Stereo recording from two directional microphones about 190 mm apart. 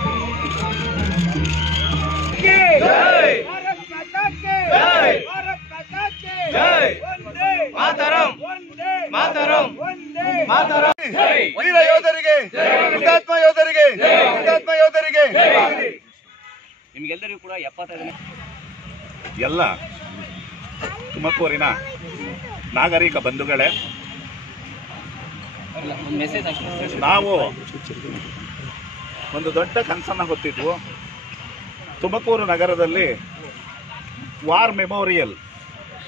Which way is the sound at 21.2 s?
15° right (ahead or behind).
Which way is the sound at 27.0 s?
15° right (ahead or behind).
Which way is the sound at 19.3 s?
15° right (ahead or behind).